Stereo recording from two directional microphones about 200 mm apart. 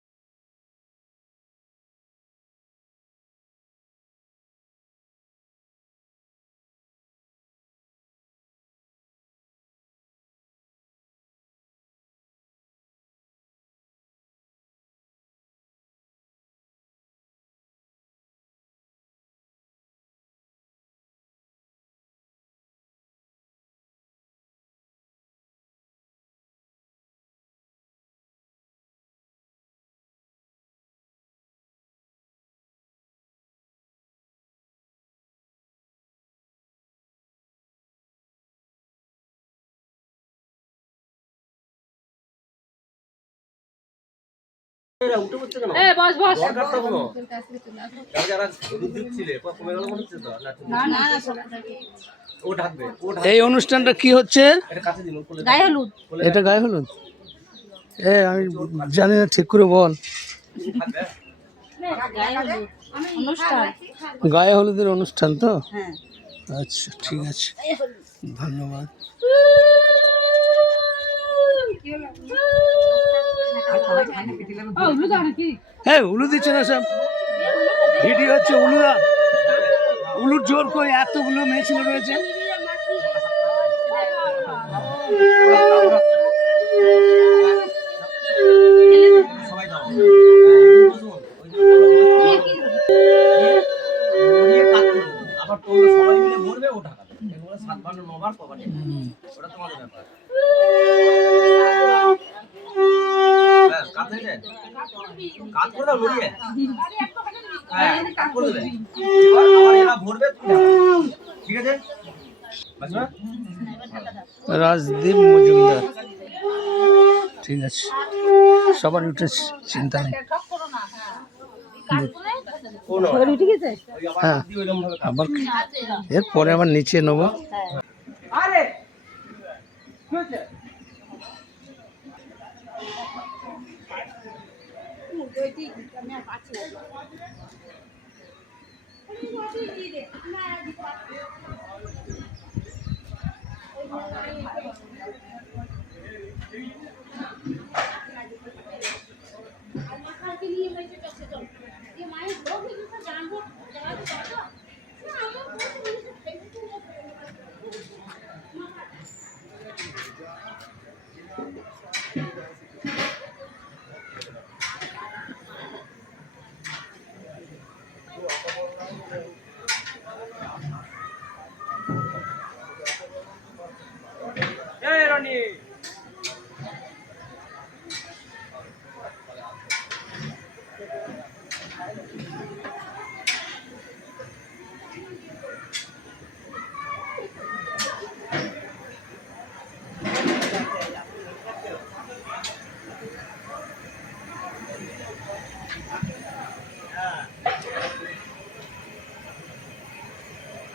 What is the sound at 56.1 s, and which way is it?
Speech, 15° right (ahead or behind).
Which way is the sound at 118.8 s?
25° right (ahead or behind).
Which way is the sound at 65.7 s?
Centre (ahead or behind).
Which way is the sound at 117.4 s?
25° right (ahead or behind).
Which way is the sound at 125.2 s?
Centre (ahead or behind).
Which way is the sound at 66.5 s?
20° right (ahead or behind).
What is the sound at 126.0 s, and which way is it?
Speech, 10° left (ahead or behind).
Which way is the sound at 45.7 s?
20° left (ahead or behind).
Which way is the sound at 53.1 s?
Centre (ahead or behind).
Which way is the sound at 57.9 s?
15° right (ahead or behind).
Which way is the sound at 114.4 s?
Centre (ahead or behind).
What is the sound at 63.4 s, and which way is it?
Speech, 20° right (ahead or behind).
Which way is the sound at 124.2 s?
15° right (ahead or behind).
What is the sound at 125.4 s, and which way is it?
Speech, 15° right (ahead or behind).